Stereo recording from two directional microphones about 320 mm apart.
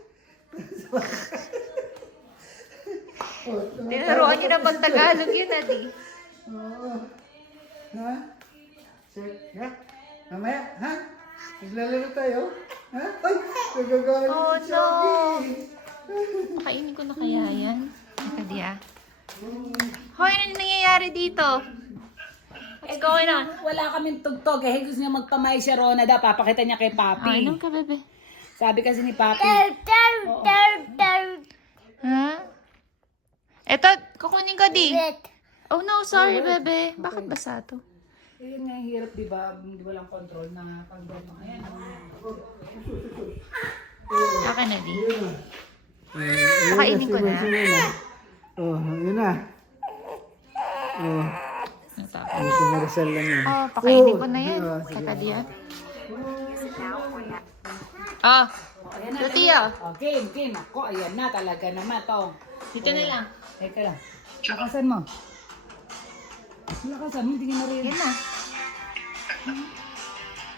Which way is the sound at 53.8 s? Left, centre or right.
Centre.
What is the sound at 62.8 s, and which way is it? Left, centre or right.
A woman's voice, centre.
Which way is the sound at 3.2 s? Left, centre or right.
Centre.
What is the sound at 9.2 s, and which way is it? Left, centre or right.
Speech, centre.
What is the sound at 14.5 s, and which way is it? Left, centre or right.
A woman's voice, centre.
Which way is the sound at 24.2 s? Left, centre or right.
Centre.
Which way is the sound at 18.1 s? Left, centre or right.
Centre.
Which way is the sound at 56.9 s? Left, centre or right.
Centre.